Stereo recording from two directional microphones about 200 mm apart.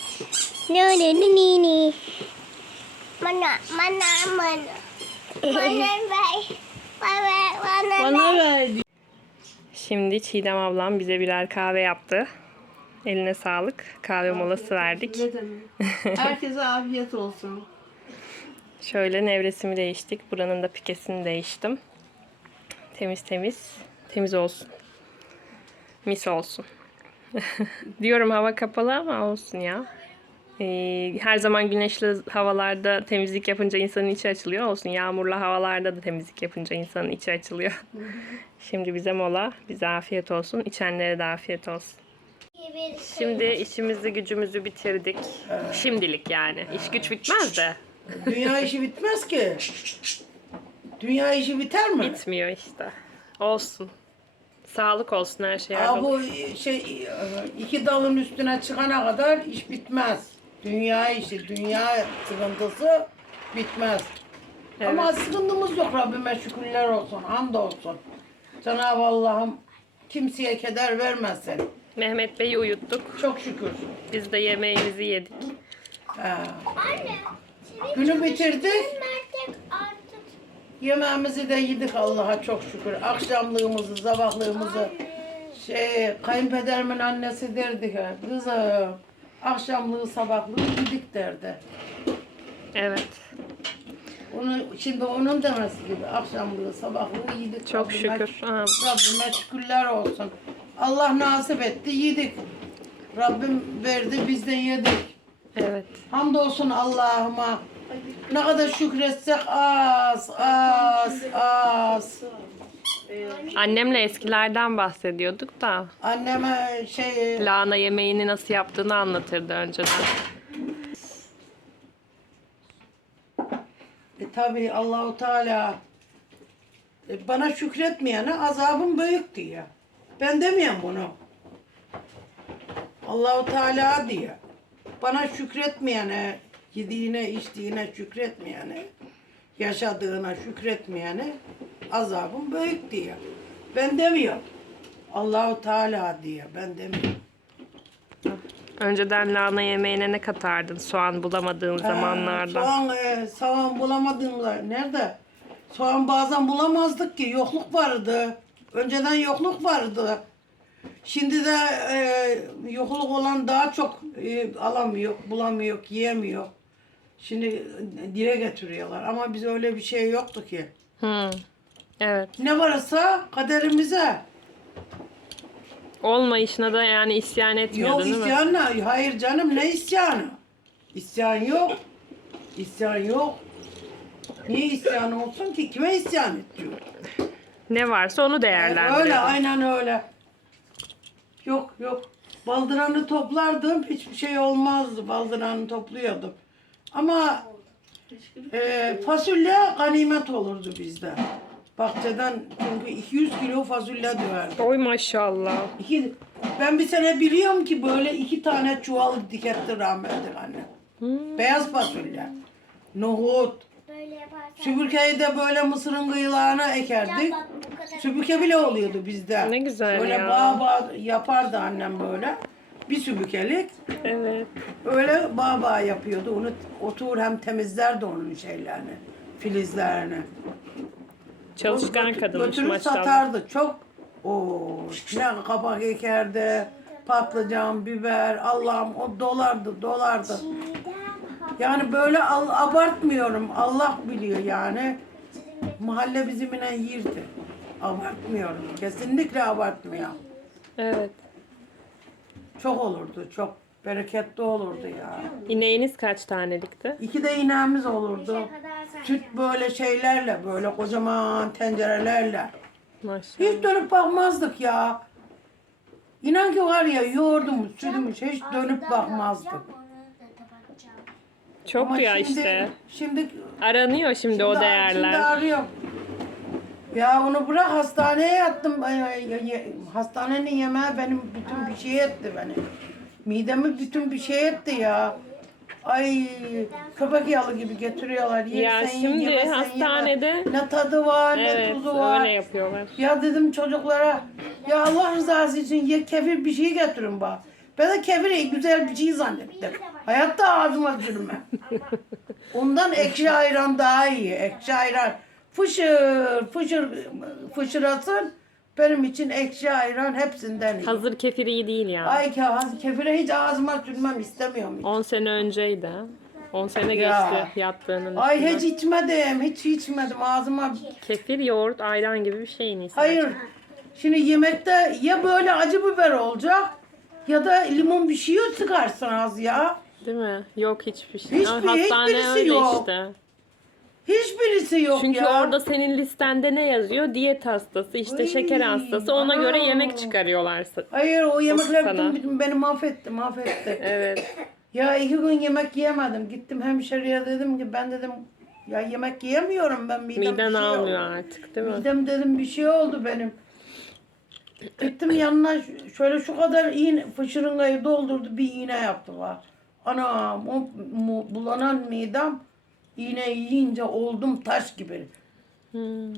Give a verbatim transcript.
นี่นี่นี่นี่มันอะมันน้ำมันมันไปไปไปbana verdi. Şimdi Çiğdem ablam bize birer kahve yaptı. Eline sağlık. Kahve molası verdik. Herkese afiyet olsun. Şöyle nevresimi değiştik. Buranın da pikesini değiştim. Temiz temiz. Temiz olsun. Mis olsun. Diyorum hava kapalı ama olsun ya. Ee, her zaman güneşli havalarda temizlik yapınca insanın içi açılıyor. Olsun, yağmurlu havalarda da temizlik yapınca insanın içi açılıyor. Şimdi bize mola. Bize afiyet olsun. İçenlere de afiyet olsun. Şimdi işimizi gücümüzü bitirdik. Şimdilik yani. İş güç bitmez de. Dünya işi bitmez ki. Dünya işi biter mi? Bitmiyor işte. Olsun. Sağlık olsun her şeye. Aa, bu şey iki dalın üstüne çıkana kadar iş bitmez. Dünya işi, dünya sıkıntısı bitmez. Evet. Ama sıkıntımız yok, Rabbime şükürler olsun, hamdolsun. Cenab-ı Allah'ım kimseye keder vermesin. Mehmet Bey'i uyuttuk. Çok şükür. Biz de yemeğimizi yedik. Ha. Anne, günü bitirdik. Yemeğimizi de yedik Allah'a çok şükür. Akşamlığımızı, sabahlığımızı. Şey, kayınpederimin annesi derdi ki, kızım akşamlığı sabahlığı yedik derdi. Evet. Onu, şimdi onun demesi gibi akşamlığı sabahlığı yedik. Çok Rabbime, şükür. Aha. Rabbime şükürler olsun. Allah nasip etti, yedik. Rabbim verdi, biz de yedik. Evet. Hamdolsun Allah'ıma. Ne kadar şükretsek az, az, az. Annemle eskilerden bahsediyorduk da. Anneme şey... Lahana yemeğini nasıl yaptığını anlatırdı önceden. E tabi Allah-u Teala bana şükretmeyene azabım büyük diyor. Ben demiyorum bunu. Allah-u Teala diyor. Bana şükretmeyene, yediğine, içtiğine şükretmeyene, yaşadığına şükretmeyene azabım büyük diyor. Ben demiyorum. Allah-u Teala diyor. Ben demiyorum. Önceden lahana yemeğine ne katardın? Soğan bulamadığın ee, zamanlarda. Soğan, e, soğan bulamadığımda nerede? Soğan bazen bulamazdık ki. Yokluk vardı. Önceden yokluk vardı. Şimdi de e, yokluk olan daha çok e, alamıyor, bulamıyor, yiyemiyor. Şimdi dile getiriyorlar. Ama biz öyle bir şey yoktu ki. Hmm. Evet. Ne varsa kaderimize. Olmayışına da yani isyan etmiyordun yok, değil mi? Yok isyan, hayır canım, ne isyanı? İsyan yok. İsyan yok. Niye isyan olsun ki? Kime isyan ediyor? Ne varsa onu değerlendiriyor. Öyle, aynen öyle. Yok yok. Baldıranı toplardım. Hiçbir şey olmazdı. Baldıranı topluyordum. Ama e, fasulye ganimet olurdu bizde. Bahçeden çünkü iki yüz kilo fasulye döverdi. Oy maşallah. İki, ben bir sene biliyorum ki böyle iki tane çuval diketti rahmetli anne. Hmm. Beyaz fasulye. Nohut. Süpürgeyi de böyle mısırın kıyılarına ekerdik. Süpürge bile oluyordu bizde. Ne güzel böyle ya. Böyle bağ bağ yapardı annem böyle. Bir süpürgelik. Evet. Öyle bağ bağ yapıyordu. Onu otur hem temizlerdi onun şeylerini. Filizlerini. Çalışkan kadınmış maşallah. Satardı çok. O ne kabak ekerdi. Patlıcan, biber. Allah'ım o dolardı dolardı. Yani böyle abartmıyorum. Allah biliyor yani. Mahalle bizimle yirdi. Abartmıyorum. Kesinlikle abartmıyor. Evet. Çok olurdu. Çok bereketli olurdu ya. İneğiniz kaç tanelikti? İki de ineğimiz olurdu. Süt böyle şeylerle, böyle kocaman tencerelerle. Maşallah. Hiç dönüp bakmazdık ya. İnan ki var ya yoğurdumuz, sütümüz hiç dönüp bakmazdık. Çok ama ya şimdi, işte. Şimdi aranıyor şimdi, şimdi o değerler. Şimdi arıyor. Ya onu bırak, hastaneye yattım. Hastanenin yemeği benim bütün bir şey etti beni. Midemi bütün bir şey etti ya. Ay köpek yalı gibi getiriyorlar. Ye, ya sen şimdi yeme, hastanede yeme. Ne tadı var, evet, ne tuzu var. Öyle yapıyorlar. Ya dedim çocuklara, ya Allah rızası için ye, kefir bir şey getirin bana. Ben de kefiri güzel bir şey zannettim. Hayatta ağzıma sürme. Ondan ekşi ayran daha iyi. Ekşi ayran. Fışır, fışır, fışırasın. Benim için ekşi ayran hepsinden iyi. Hazır kefir iyi değil ya. Ay ki hazır kefire hiç ağzıma sürmem istemiyorum. on sene önceydi. on sene ya. Geçti yattığının. Ay üstüne. Hiç içmedim. Hiç içmedim ağzıma. Kefir, yoğurt, ayran gibi bir şey neyse. Hayır. Şimdi yemekte ya böyle acı biber olacak ya da limon bir şey sıkarsın az ya. Değil mi? Yok hiçbir şey. Hiçbir, hastane öyle yok. İşte. Hiçbirisi yok. Çünkü ya. Orada senin listende ne yazıyor? Diyet hastası, işte Ay, şeker hastası. Ona aa. göre yemek çıkarıyorlar. Hayır, o yemekler bütün, bütün beni mahvetti, mahvetti. Evet. Ya iki gün yemek yiyemedim. Gittim hemşireye dedim ki ben dedim ya yemek yiyemiyorum ben. Midem Miden şey almıyor oldu. Artık değil mi? Midem dedim bir şey oldu benim. Gittim yanına şöyle şu kadar iğne, fışırıngayı doldurdu, bir iğne yaptı var. Anam o bulanan midem iğne yiyince oldum taş gibi. Hmm.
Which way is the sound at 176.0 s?
25° left (ahead or behind).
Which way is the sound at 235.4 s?
5° left (ahead or behind).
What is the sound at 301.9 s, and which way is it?
A woman's voice, 25° left (ahead or behind).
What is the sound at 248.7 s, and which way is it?
A man's voice, 5° left (ahead or behind).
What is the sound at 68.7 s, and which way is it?
Speech, 10° left (ahead or behind).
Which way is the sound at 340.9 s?
5° left (ahead or behind).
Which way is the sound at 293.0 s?
Centre (ahead or behind).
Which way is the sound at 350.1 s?
25° left (ahead or behind).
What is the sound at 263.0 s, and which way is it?
Speech, 25° left (ahead or behind).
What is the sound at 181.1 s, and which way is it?
Speech, 15° left (ahead or behind).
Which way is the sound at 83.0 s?
5° left (ahead or behind).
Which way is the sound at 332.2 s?
20° left (ahead or behind).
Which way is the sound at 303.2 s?
Centre (ahead or behind).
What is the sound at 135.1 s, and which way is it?
A woman's voice, 10° left (ahead or behind).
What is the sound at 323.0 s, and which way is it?
A man's voice, 5° left (ahead or behind).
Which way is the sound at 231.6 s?
30° left (ahead or behind).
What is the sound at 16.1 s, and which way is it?
Speech, 20° left (ahead or behind).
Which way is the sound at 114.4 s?
5° left (ahead or behind).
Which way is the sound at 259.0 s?
5° left (ahead or behind).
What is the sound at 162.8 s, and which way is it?
Speech, 15° left (ahead or behind).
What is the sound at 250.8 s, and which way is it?
Speech, 25° left (ahead or behind).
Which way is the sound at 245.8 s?
5° left (ahead or behind).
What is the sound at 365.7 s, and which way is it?
Speech, 25° left (ahead or behind).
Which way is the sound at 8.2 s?
25° right (ahead or behind).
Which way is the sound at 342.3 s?
5° left (ahead or behind).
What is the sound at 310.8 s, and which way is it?
A woman's voice, 25° left (ahead or behind).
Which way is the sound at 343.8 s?
20° left (ahead or behind).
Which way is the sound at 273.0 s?
10° left (ahead or behind).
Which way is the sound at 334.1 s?
Centre (ahead or behind).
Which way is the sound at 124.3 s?
15° left (ahead or behind).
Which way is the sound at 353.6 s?
25° left (ahead or behind).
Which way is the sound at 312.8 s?
Centre (ahead or behind).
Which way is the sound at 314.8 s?
25° left (ahead or behind).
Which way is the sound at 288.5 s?
30° left (ahead or behind).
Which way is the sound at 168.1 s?
10° left (ahead or behind).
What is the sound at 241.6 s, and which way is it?
A man's voice, 5° left (ahead or behind).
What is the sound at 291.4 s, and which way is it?
Speech, 30° left (ahead or behind).